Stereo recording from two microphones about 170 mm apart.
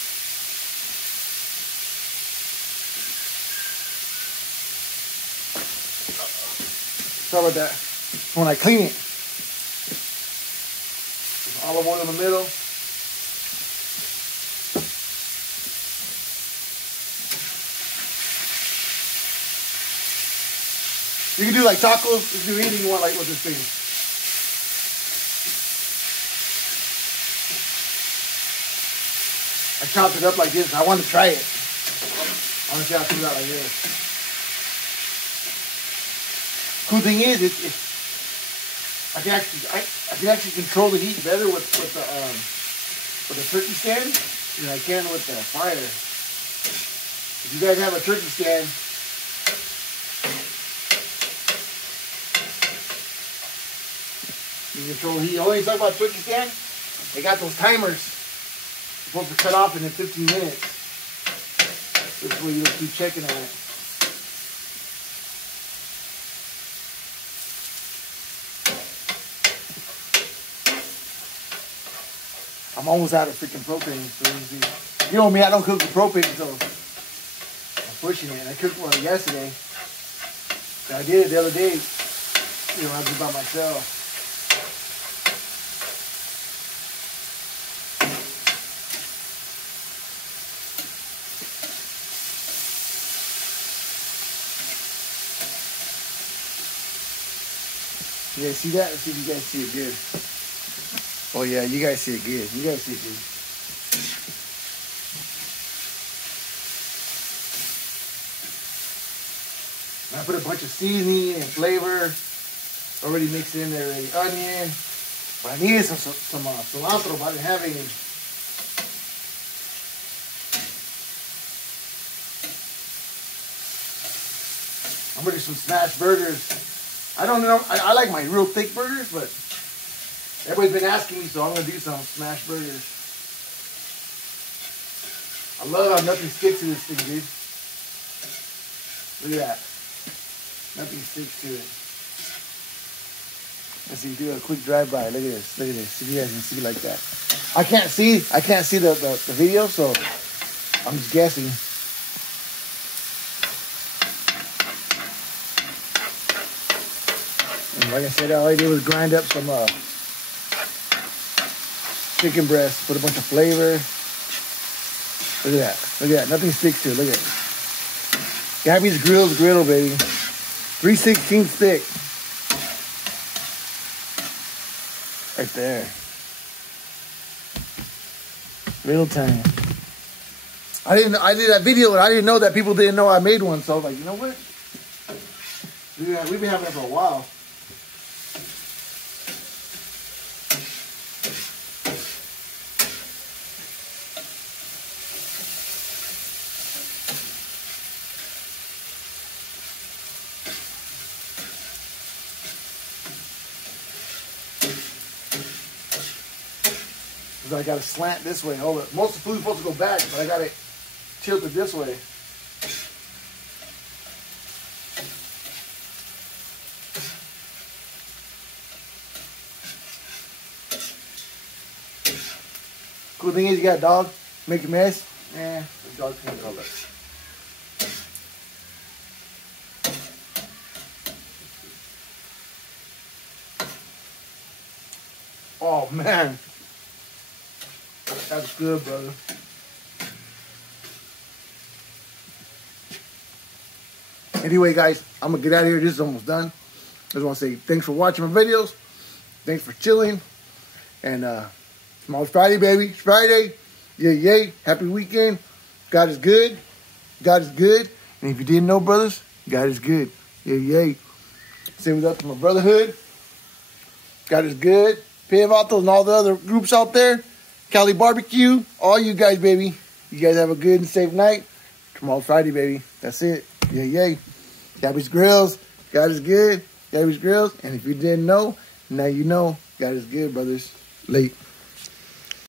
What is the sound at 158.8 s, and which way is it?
Speech, 20° left (ahead or behind).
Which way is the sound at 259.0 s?
5° left (ahead or behind).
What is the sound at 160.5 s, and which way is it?
Stir, 10° right (ahead or behind).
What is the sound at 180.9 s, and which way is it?
A man's voice, 20° left (ahead or behind).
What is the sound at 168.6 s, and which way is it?
Speech, 10° left (ahead or behind).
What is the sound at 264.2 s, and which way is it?
A man's voice, 10° left (ahead or behind).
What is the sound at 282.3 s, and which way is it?
Tick-tock, 15° left (ahead or behind).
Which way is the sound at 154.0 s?
10° right (ahead or behind).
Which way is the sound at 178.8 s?
20° left (ahead or behind).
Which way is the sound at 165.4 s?
10° left (ahead or behind).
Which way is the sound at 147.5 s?
25° left (ahead or behind).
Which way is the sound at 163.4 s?
25° left (ahead or behind).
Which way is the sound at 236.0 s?
15° left (ahead or behind).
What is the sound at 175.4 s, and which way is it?
Speech, 5° left (ahead or behind).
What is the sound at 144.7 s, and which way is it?
Speech, 15° left (ahead or behind).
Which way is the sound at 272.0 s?
15° left (ahead or behind).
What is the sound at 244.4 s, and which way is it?
A man's voice, 15° left (ahead or behind).